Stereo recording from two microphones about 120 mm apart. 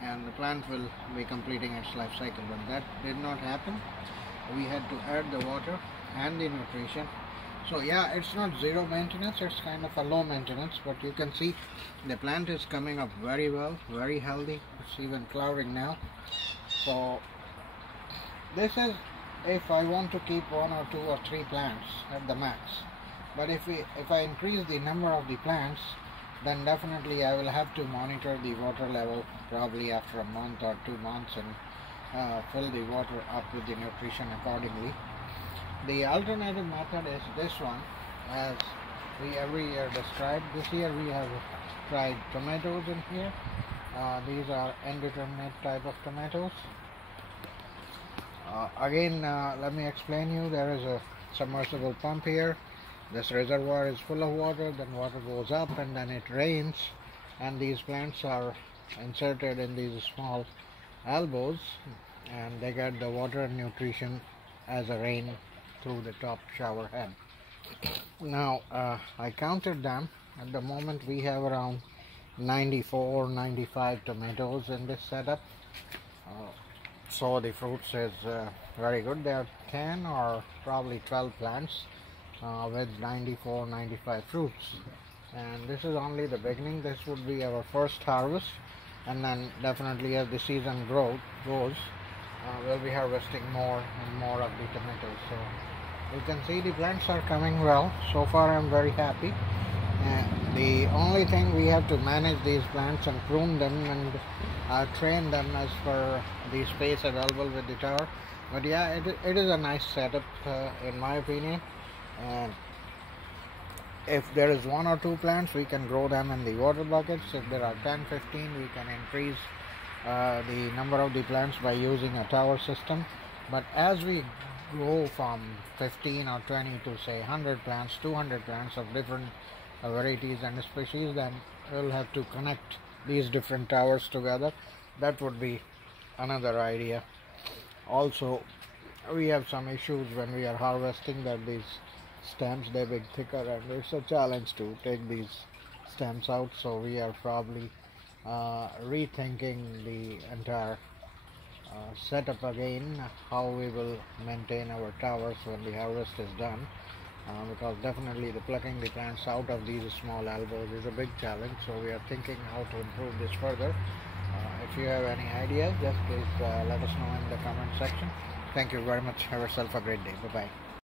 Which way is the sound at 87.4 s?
25° left (ahead or behind).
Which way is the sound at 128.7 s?
50° left (ahead or behind).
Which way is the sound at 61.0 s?
25° left (ahead or behind).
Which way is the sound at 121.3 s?
50° left (ahead or behind).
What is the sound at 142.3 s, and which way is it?
Speech, 30° left (ahead or behind).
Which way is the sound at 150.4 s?
30° left (ahead or behind).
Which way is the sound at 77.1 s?
15° left (ahead or behind).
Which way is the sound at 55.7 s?
30° left (ahead or behind).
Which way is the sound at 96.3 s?
25° left (ahead or behind).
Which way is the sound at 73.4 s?
35° left (ahead or behind).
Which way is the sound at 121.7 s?
75° left (ahead or behind).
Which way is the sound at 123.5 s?
50° left (ahead or behind).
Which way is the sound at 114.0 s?
20° left (ahead or behind).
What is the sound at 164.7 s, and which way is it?
Speech, 20° left (ahead or behind).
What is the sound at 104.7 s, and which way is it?
Speech, 35° left (ahead or behind).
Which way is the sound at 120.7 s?
30° left (ahead or behind).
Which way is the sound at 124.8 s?
30° left (ahead or behind).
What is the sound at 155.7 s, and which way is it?
Speech, 20° left (ahead or behind).